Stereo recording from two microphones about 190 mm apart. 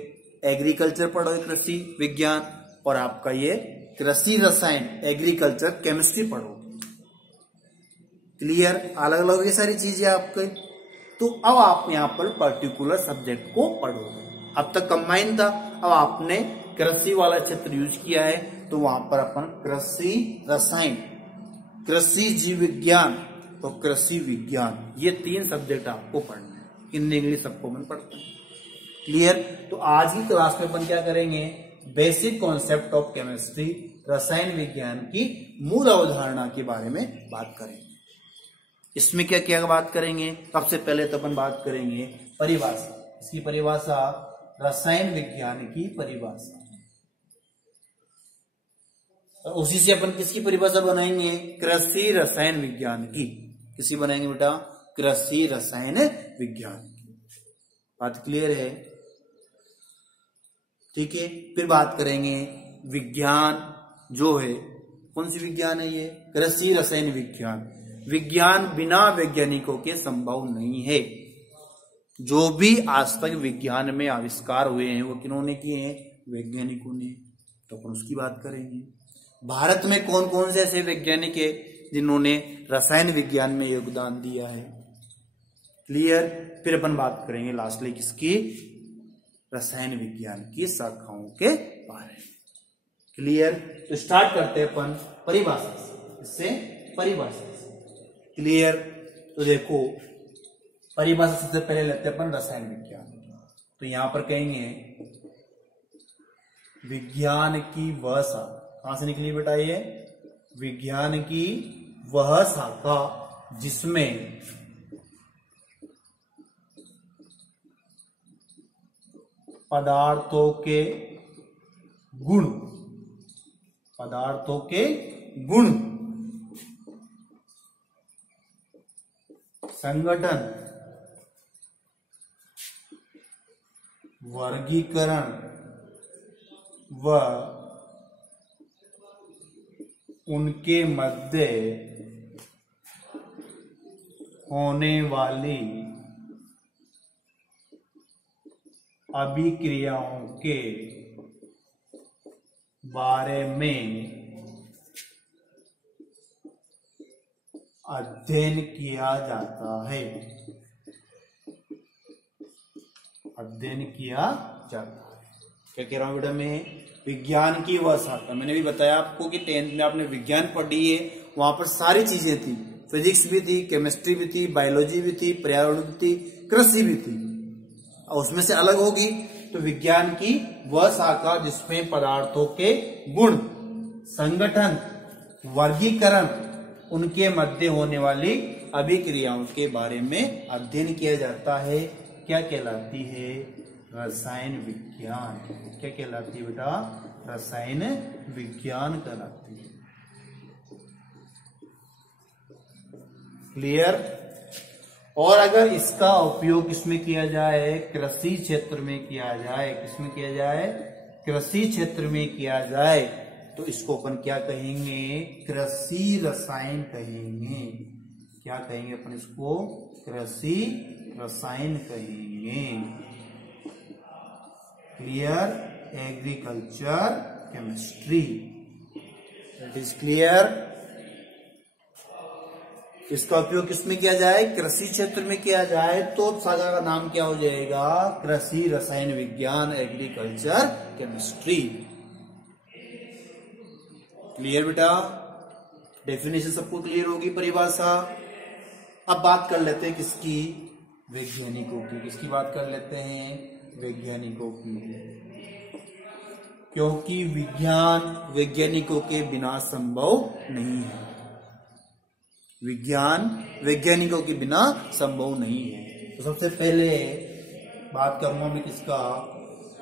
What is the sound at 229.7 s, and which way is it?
Speech, 20° right (ahead or behind).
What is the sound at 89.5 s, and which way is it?
A man's voice, 20° right (ahead or behind).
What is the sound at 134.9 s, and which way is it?
Speech, 15° right (ahead or behind).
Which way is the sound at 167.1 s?
35° right (ahead or behind).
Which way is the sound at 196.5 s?
5° left (ahead or behind).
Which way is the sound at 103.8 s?
20° right (ahead or behind).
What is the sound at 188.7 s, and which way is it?
A man's voice, 10° right (ahead or behind).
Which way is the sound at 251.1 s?
25° right (ahead or behind).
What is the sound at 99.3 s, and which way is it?
A man's voice, 25° right (ahead or behind).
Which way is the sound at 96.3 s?
35° right (ahead or behind).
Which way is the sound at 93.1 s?
15° right (ahead or behind).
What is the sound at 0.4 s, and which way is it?
Speech, 20° right (ahead or behind).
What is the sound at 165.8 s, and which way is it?
Speech, 35° right (ahead or behind).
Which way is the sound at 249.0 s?
35° right (ahead or behind).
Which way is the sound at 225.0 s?
15° right (ahead or behind).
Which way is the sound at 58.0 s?
20° right (ahead or behind).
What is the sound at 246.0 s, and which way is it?
Speech, 35° right (ahead or behind).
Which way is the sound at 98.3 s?
40° right (ahead or behind).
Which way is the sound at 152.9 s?
10° left (ahead or behind).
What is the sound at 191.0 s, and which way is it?
A man's voice, 20° right (ahead or behind).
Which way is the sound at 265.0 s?
25° right (ahead or behind).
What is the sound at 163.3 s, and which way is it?
Speech, 10° right (ahead or behind).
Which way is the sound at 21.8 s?
20° right (ahead or behind).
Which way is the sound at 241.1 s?
35° right (ahead or behind).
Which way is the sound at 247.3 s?
35° right (ahead or behind).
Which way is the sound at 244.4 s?
35° right (ahead or behind).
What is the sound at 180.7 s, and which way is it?
A man's voice, 25° right (ahead or behind).